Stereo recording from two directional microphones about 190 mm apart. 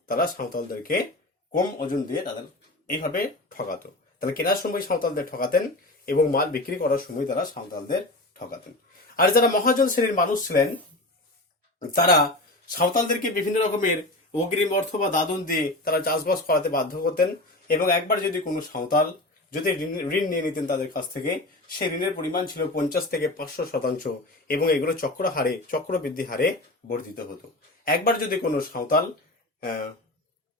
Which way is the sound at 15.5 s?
50° left (ahead or behind).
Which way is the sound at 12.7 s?
45° left (ahead or behind).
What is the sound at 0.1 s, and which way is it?
Speech, 50° left (ahead or behind).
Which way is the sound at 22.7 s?
50° left (ahead or behind).